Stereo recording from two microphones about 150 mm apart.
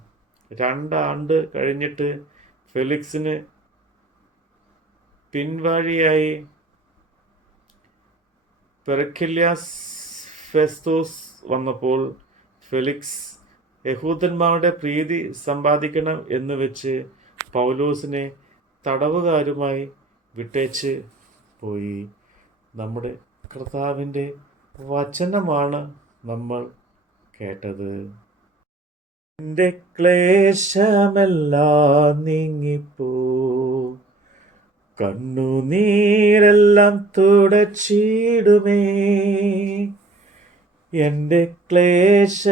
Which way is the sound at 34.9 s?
55° right (ahead or behind).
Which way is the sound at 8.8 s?
50° right (ahead or behind).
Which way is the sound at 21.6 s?
60° right (ahead or behind).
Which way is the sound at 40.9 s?
55° right (ahead or behind).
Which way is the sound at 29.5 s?
55° right (ahead or behind).